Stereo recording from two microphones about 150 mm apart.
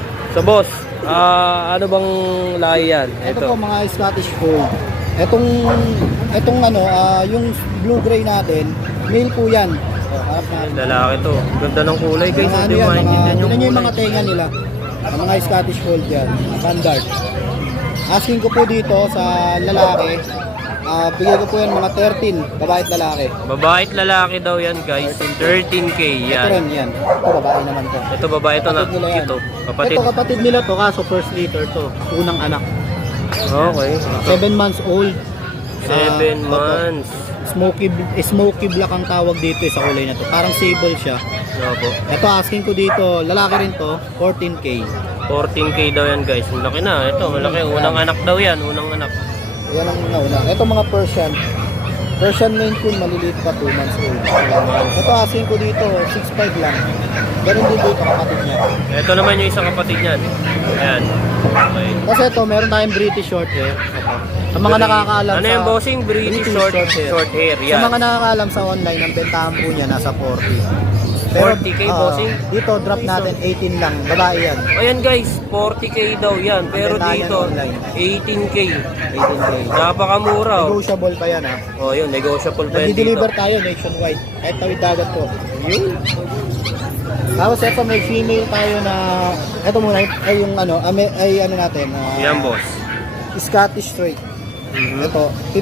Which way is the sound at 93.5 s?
40° left (ahead or behind).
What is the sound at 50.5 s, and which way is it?
Speech, 40° left (ahead or behind).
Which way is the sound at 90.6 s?
45° left (ahead or behind).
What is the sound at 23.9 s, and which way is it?
Speech, 10° left (ahead or behind).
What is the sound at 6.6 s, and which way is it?
Speech, 55° left (ahead or behind).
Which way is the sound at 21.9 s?
50° left (ahead or behind).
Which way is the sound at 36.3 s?
10° left (ahead or behind).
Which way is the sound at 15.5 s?
55° left (ahead or behind).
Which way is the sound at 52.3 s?
40° left (ahead or behind).